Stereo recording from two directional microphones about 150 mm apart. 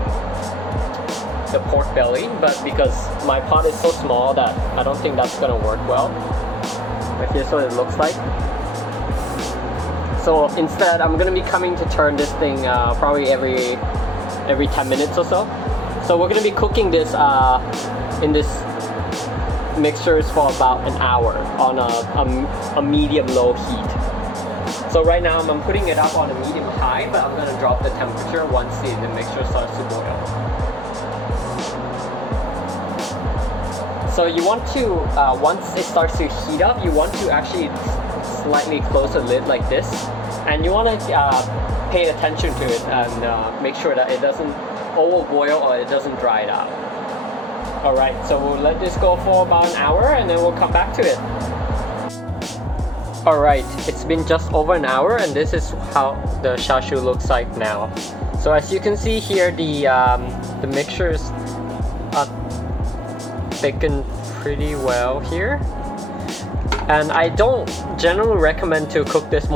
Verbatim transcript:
the pork belly, but because my pot is so small that I don't think that's gonna work well. But here's what it looks like. So instead, I'm gonna be coming to turn this thing uh, probably every every ten minutes or so. So we're gonna be cooking this uh, in this mixtures for about an hour on a, a, a medium low heat. So right now I'm putting it up on a medium high, but I'm gonna drop the temperature once the, the mixture starts to boil. So you want to, uh, once it starts to heat up, you want to actually slightly close the lid like this, and you want to uh, pay attention to it and uh, make sure that it doesn't over boil or it doesn't dry it out. Alright, so we'll let this go for about an hour and then we'll come back to it. Alright, it's been just over an hour and this is how the chashu looks like now. So as you can see here, the, um, the mixtures are thickened pretty well here. And I don't generally recommend to cook this more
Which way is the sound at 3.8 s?
Centre (ahead or behind).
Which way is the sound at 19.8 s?
35° left (ahead or behind).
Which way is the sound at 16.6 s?
35° left (ahead or behind).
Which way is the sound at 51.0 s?
90° left.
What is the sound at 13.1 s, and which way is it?
Speech, 30° left (ahead or behind).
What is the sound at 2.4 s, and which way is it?
Speech, 90° left.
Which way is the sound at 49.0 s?
90° left.